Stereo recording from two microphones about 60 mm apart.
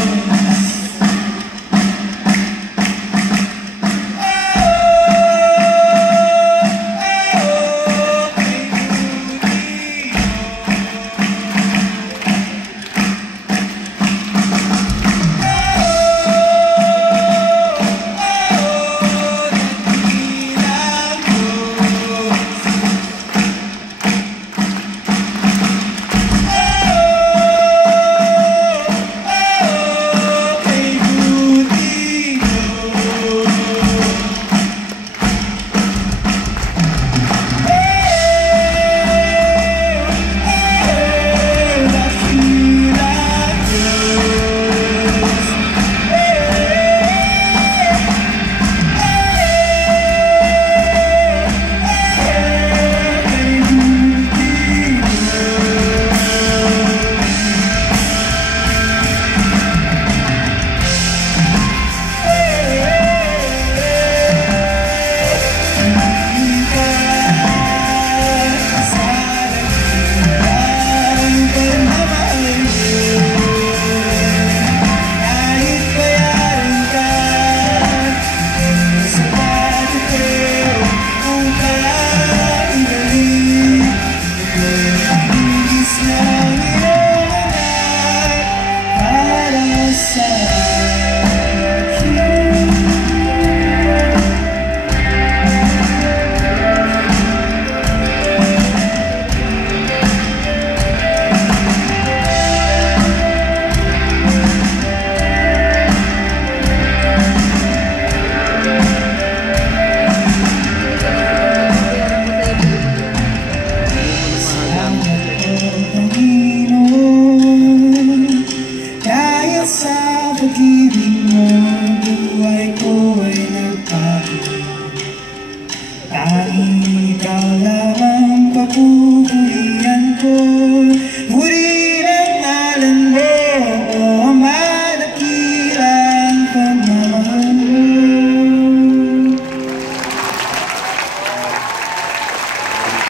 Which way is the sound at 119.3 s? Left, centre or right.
Right.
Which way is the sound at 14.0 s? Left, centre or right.
Right.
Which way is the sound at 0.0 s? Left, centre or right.
Right.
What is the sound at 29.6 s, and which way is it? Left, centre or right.
Music, right.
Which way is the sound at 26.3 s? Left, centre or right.
Right.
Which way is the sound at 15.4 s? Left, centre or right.
Right.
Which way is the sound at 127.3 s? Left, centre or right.
Right.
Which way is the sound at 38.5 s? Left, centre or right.
Right.